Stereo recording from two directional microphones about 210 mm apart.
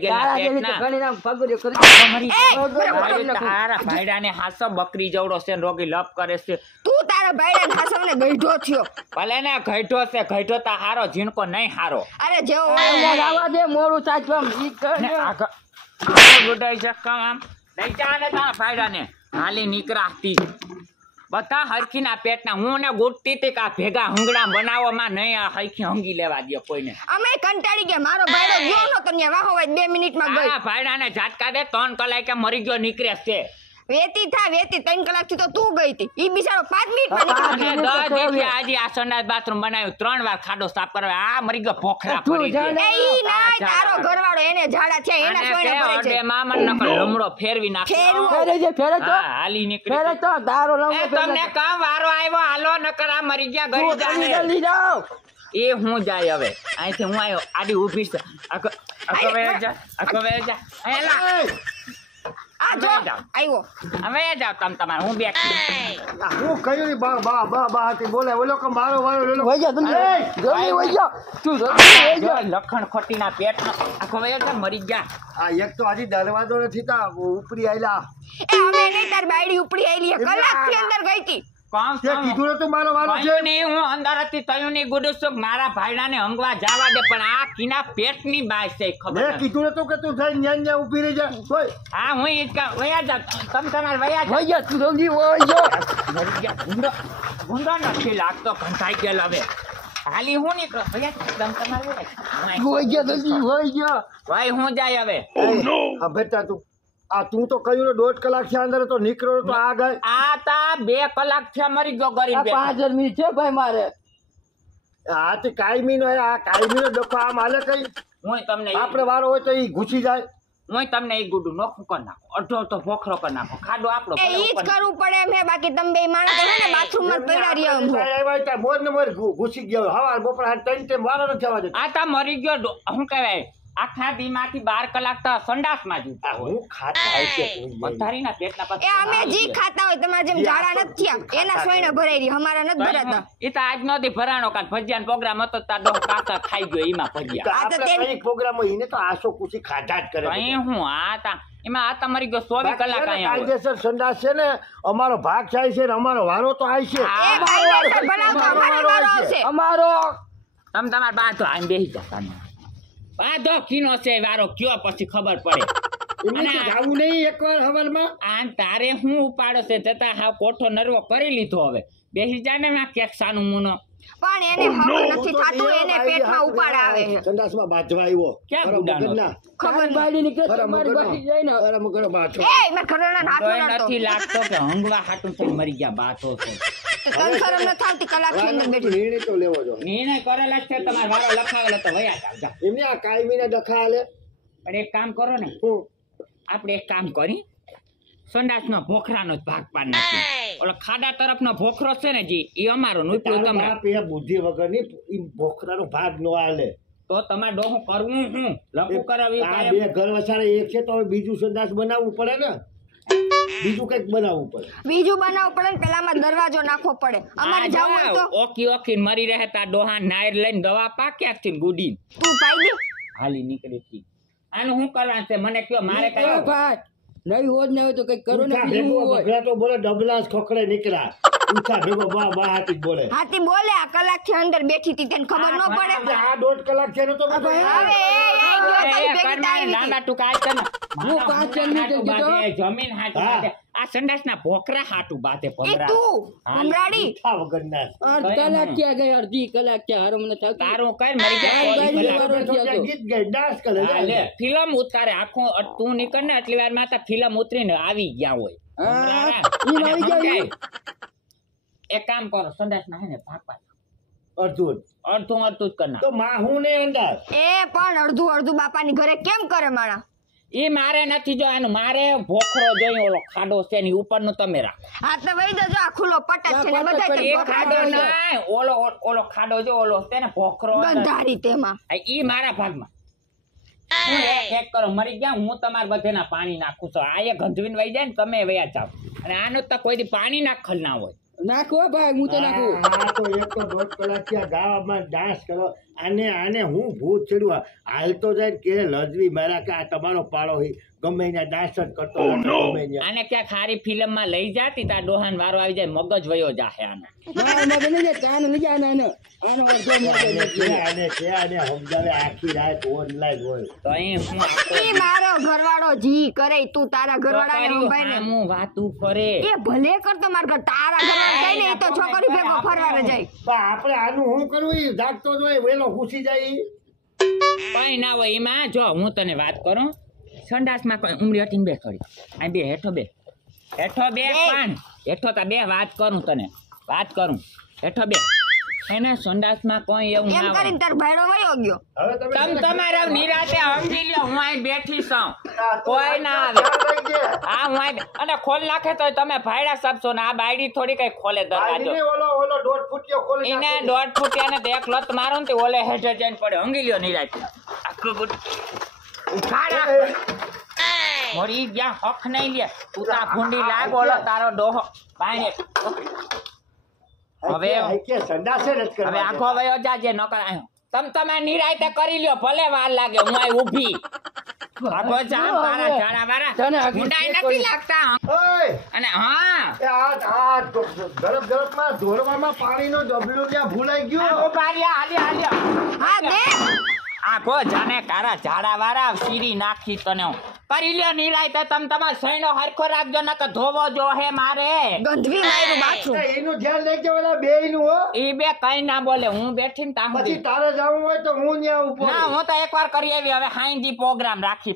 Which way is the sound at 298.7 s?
30° right (ahead or behind).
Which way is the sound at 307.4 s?
Centre (ahead or behind).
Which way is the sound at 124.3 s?
45° right (ahead or behind).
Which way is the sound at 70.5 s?
Centre (ahead or behind).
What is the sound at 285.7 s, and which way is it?
Speech, 30° right (ahead or behind).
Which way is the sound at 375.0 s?
20° right (ahead or behind).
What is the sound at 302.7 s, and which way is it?
Speech, 40° right (ahead or behind).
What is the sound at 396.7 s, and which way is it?
Speech, 30° right (ahead or behind).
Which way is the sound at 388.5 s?
20° right (ahead or behind).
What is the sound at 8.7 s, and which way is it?
Speech, 5° right (ahead or behind).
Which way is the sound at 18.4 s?
20° right (ahead or behind).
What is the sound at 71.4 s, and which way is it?
Speech, centre (ahead or behind).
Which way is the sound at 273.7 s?
35° right (ahead or behind).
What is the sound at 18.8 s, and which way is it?
Speech, centre (ahead or behind).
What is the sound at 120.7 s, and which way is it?
A man's voice, 5° right (ahead or behind).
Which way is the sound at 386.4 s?
Centre (ahead or behind).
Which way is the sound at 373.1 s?
Centre (ahead or behind).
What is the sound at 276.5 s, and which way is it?
Speech, 50° right (ahead or behind).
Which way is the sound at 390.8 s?
20° right (ahead or behind).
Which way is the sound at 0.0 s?
5° right (ahead or behind).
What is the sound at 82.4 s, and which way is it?
Speech, 15° right (ahead or behind).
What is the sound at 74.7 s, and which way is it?
Speech, 55° right (ahead or behind).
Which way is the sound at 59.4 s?
50° right (ahead or behind).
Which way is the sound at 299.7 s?
45° right (ahead or behind).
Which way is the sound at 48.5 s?
5° right (ahead or behind).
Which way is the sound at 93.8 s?
10° right (ahead or behind).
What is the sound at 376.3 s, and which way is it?
Speech, 45° right (ahead or behind).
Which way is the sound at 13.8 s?
10° left (ahead or behind).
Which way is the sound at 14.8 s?
20° right (ahead or behind).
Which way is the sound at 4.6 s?
15° right (ahead or behind).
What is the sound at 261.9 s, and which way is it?
Speech, 40° right (ahead or behind).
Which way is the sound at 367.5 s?
Centre (ahead or behind).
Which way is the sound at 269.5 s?
40° right (ahead or behind).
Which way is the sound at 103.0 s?
30° right (ahead or behind).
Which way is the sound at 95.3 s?
Centre (ahead or behind).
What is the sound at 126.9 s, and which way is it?
Speech, 45° right (ahead or behind).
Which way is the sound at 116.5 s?
Centre (ahead or behind).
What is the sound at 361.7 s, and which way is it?
Speech, 25° right (ahead or behind).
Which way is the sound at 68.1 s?
Centre (ahead or behind).